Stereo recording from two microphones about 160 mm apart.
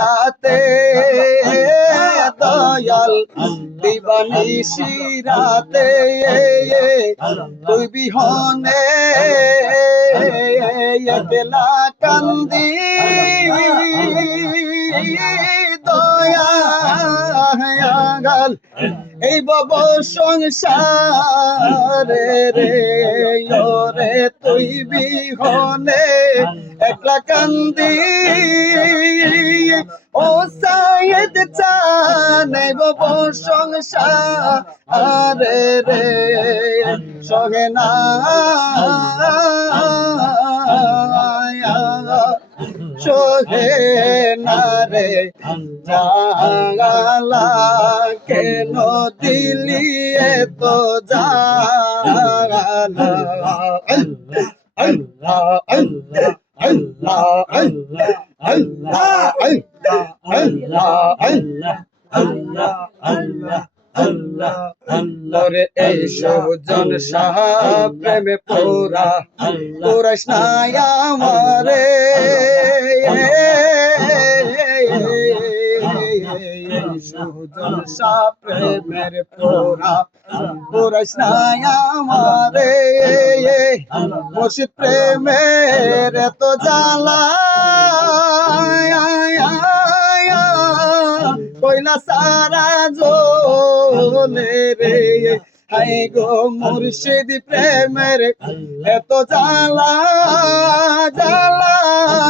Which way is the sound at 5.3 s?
15° right (ahead or behind).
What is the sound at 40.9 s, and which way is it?
Music, 15° right (ahead or behind).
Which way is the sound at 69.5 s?
25° right (ahead or behind).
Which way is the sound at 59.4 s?
15° right (ahead or behind).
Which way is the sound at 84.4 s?
15° right (ahead or behind).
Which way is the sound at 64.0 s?
25° right (ahead or behind).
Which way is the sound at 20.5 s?
15° right (ahead or behind).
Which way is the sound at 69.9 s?
15° right (ahead or behind).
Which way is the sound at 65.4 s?
10° right (ahead or behind).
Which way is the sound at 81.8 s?
15° right (ahead or behind).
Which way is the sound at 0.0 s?
15° right (ahead or behind).